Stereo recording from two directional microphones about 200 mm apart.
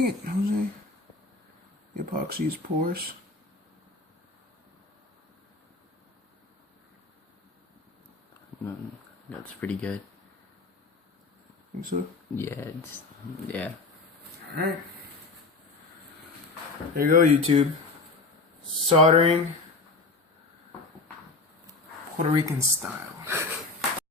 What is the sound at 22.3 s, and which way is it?
Speech, 15° right (ahead or behind).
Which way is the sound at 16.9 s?
45° right (ahead or behind).